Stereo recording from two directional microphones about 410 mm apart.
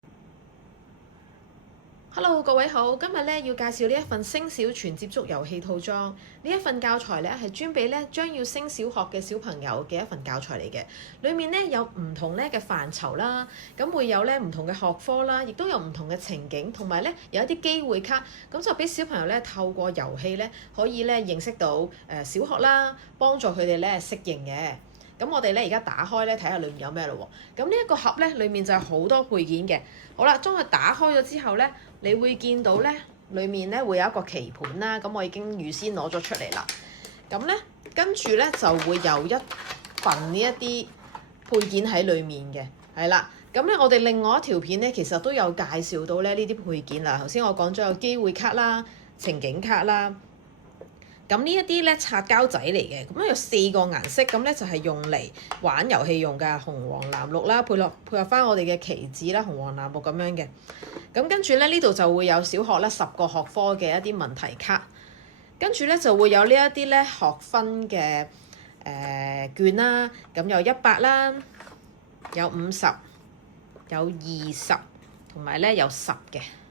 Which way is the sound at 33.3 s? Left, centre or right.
Centre.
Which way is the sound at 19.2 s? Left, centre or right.
Centre.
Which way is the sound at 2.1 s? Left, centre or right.
Centre.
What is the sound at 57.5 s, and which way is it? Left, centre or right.
Speech, centre.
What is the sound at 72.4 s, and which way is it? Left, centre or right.
A woman's voice, centre.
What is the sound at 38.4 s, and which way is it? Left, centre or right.
A woman's voice, centre.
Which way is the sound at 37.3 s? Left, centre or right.
Centre.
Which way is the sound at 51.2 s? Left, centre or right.
Centre.